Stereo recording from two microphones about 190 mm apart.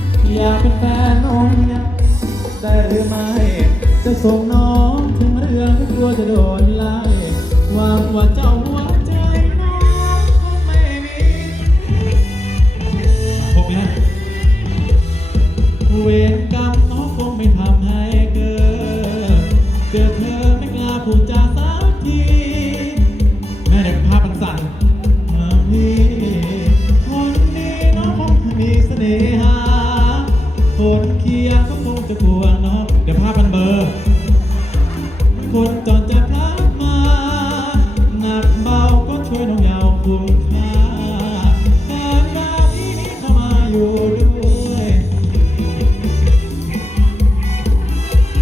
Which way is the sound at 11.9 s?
35° left (ahead or behind).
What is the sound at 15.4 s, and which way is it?
Music, 35° left (ahead or behind).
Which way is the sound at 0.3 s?
30° left (ahead or behind).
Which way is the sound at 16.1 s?
35° left (ahead or behind).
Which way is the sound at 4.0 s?
15° left (ahead or behind).